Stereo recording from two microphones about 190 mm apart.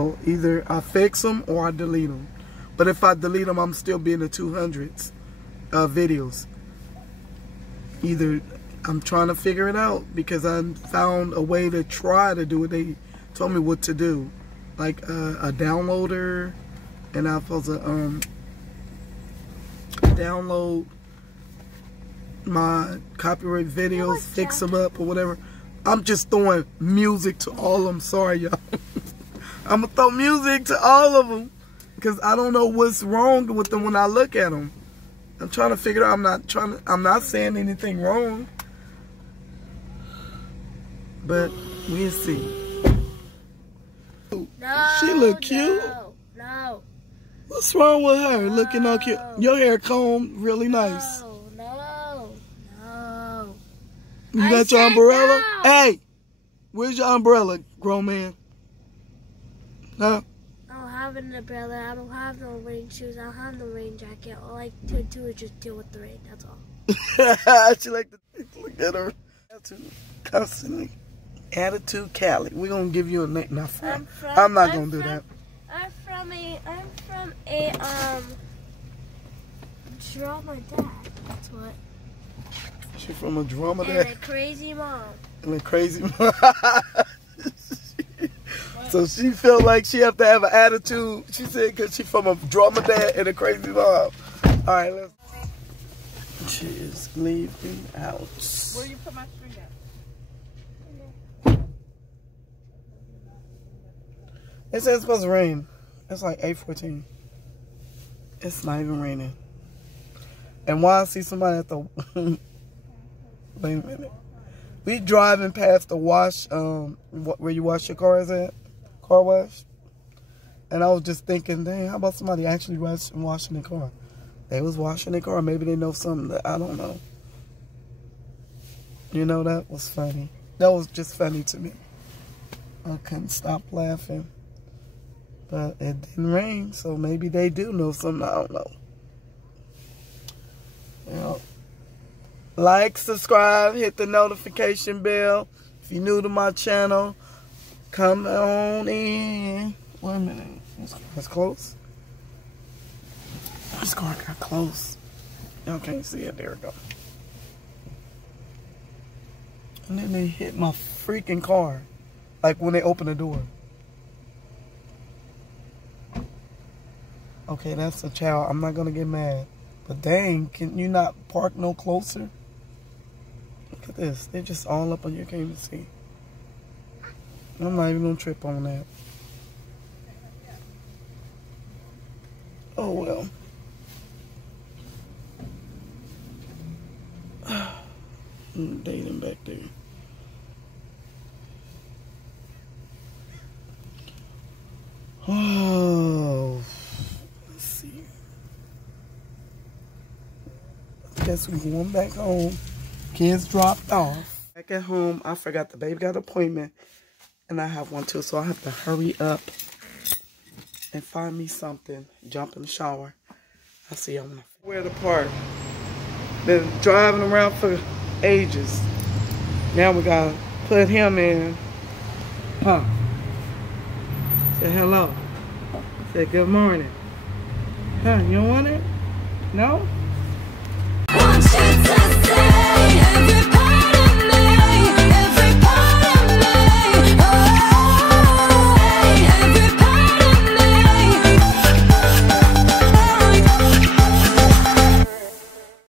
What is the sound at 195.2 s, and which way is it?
Gasp, 35° left (ahead or behind).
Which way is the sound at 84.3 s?
15° right (ahead or behind).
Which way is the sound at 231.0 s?
Centre (ahead or behind).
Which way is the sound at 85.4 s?
25° left (ahead or behind).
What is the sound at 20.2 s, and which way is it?
Speech, centre (ahead or behind).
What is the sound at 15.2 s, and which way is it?
Speech, 5° left (ahead or behind).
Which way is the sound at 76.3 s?
20° right (ahead or behind).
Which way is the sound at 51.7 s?
10° right (ahead or behind).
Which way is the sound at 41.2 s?
5° left (ahead or behind).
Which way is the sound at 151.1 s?
15° left (ahead or behind).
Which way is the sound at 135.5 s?
15° left (ahead or behind).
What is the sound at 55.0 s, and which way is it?
Speech, 35° left (ahead or behind).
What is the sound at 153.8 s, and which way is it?
Speech, 15° left (ahead or behind).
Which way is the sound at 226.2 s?
35° right (ahead or behind).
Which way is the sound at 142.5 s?
15° left (ahead or behind).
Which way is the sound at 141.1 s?
25° left (ahead or behind).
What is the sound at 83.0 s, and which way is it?
Speech, 30° left (ahead or behind).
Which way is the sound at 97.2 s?
10° left (ahead or behind).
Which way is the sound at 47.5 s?
35° left (ahead or behind).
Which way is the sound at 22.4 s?
Centre (ahead or behind).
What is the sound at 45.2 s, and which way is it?
Speech, 35° left (ahead or behind).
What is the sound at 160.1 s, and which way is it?
Speech, 30° left (ahead or behind).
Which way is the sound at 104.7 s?
15° left (ahead or behind).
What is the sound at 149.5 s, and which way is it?
Speech, 30° left (ahead or behind).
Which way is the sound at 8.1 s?
Centre (ahead or behind).